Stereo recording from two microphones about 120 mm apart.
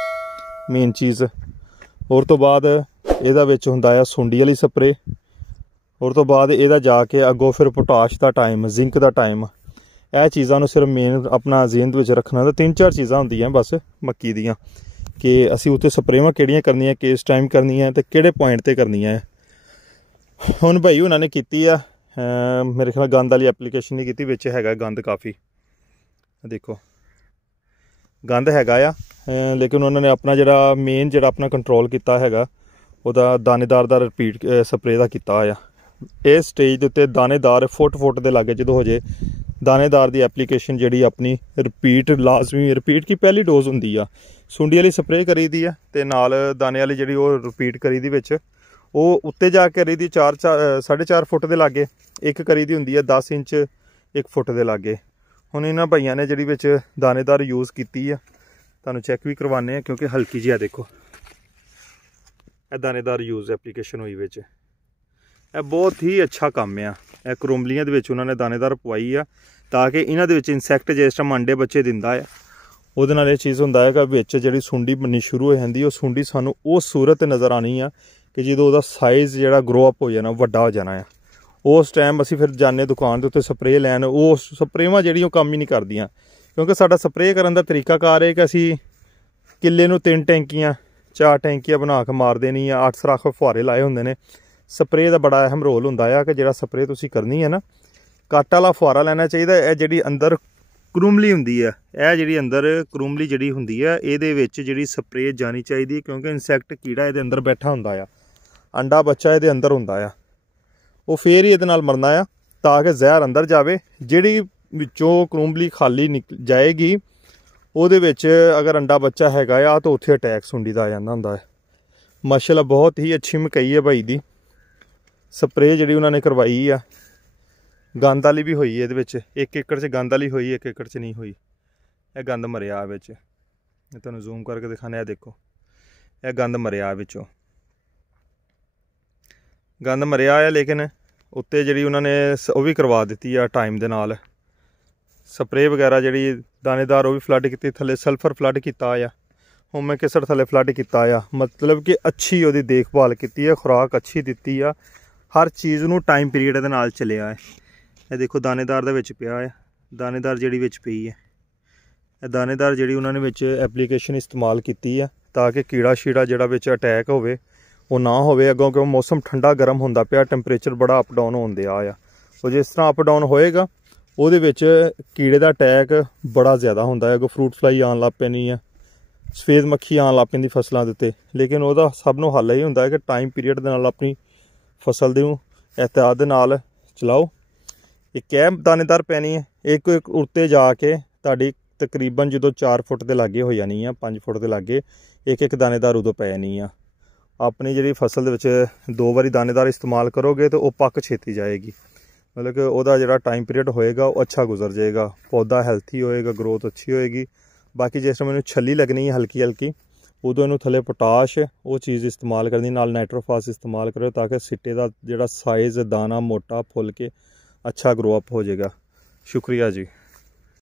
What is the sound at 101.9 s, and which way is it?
Speech, 5° left (ahead or behind).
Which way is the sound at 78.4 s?
65° left (ahead or behind).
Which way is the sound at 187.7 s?
35° left (ahead or behind).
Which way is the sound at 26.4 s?
5° left (ahead or behind).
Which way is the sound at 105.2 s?
15° left (ahead or behind).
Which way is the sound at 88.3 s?
45° left (ahead or behind).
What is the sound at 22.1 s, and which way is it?
Speech, 50° left (ahead or behind).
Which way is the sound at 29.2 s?
50° left (ahead or behind).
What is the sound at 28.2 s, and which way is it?
A man's voice, 20° left (ahead or behind).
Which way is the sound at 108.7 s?
35° left (ahead or behind).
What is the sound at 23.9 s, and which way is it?
Speech, 25° left (ahead or behind).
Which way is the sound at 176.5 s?
45° left (ahead or behind).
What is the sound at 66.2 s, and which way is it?
Speech, 5° right (ahead or behind).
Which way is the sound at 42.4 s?
85° left.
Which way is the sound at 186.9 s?
55° left (ahead or behind).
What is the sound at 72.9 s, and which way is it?
Speech, 60° left (ahead or behind).